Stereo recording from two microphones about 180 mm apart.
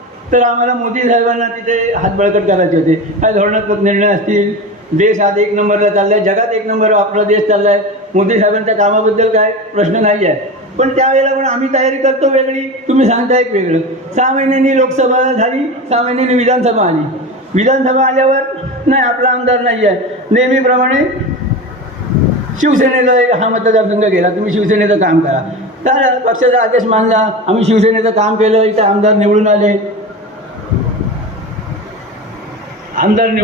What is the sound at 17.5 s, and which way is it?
A man's voice, 40° right (ahead or behind).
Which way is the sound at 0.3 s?
45° right (ahead or behind).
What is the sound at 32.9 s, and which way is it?
A man's voice, 55° right (ahead or behind).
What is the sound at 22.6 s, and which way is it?
A man's voice, 45° right (ahead or behind).